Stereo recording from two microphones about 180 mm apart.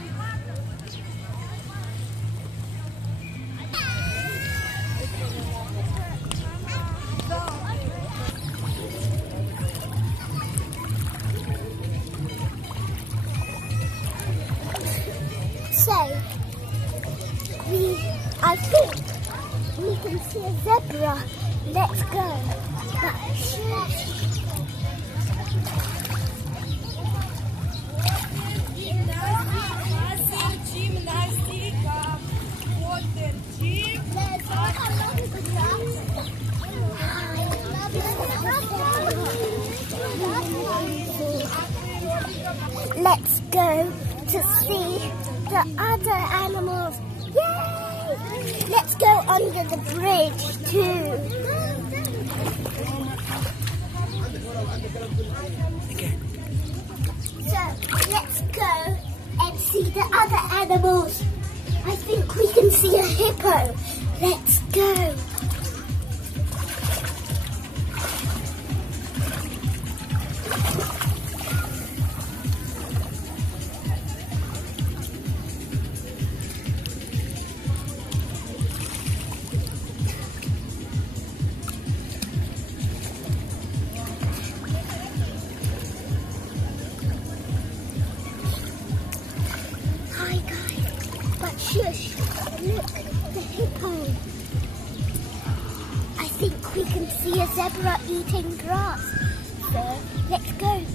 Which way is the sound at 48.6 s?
45° right (ahead or behind).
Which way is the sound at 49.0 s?
30° right (ahead or behind).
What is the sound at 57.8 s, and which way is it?
Splash, 20° right (ahead or behind).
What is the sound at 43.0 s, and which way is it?
Child singing, 10° right (ahead or behind).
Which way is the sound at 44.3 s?
10° right (ahead or behind).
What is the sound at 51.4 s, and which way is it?
Children playing, 50° left (ahead or behind).